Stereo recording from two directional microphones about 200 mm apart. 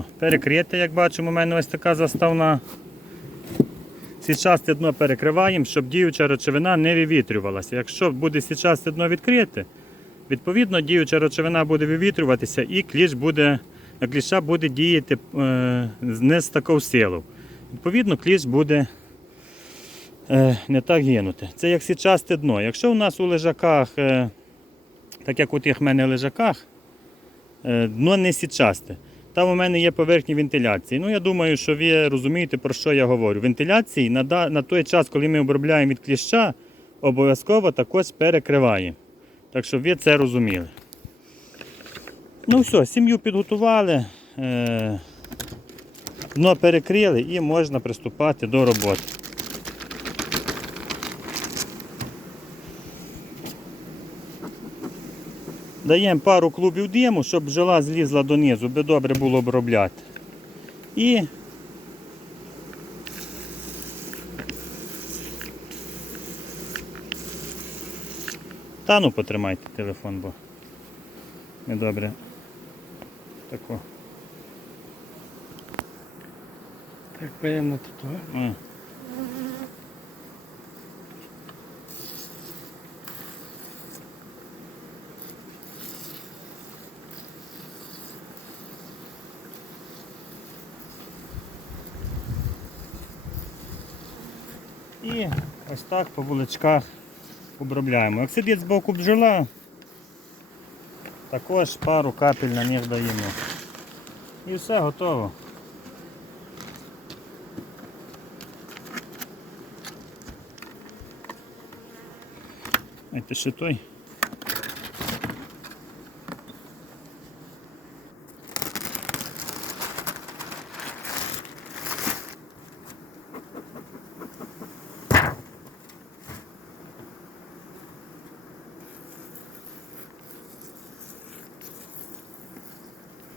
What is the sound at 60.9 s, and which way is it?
Speech, 5° right (ahead or behind).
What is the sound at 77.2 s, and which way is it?
Speech, 5° left (ahead or behind).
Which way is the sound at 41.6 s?
10° left (ahead or behind).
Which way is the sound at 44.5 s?
Centre (ahead or behind).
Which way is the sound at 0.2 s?
5° right (ahead or behind).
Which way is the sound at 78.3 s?
35° left (ahead or behind).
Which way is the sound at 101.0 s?
40° left (ahead or behind).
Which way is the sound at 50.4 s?
Centre (ahead or behind).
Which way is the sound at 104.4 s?
20° left (ahead or behind).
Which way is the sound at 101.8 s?
25° left (ahead or behind).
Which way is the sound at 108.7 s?
Centre (ahead or behind).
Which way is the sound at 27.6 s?
5° left (ahead or behind).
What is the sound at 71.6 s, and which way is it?
Speech, 15° left (ahead or behind).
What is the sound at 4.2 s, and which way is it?
Speech, centre (ahead or behind).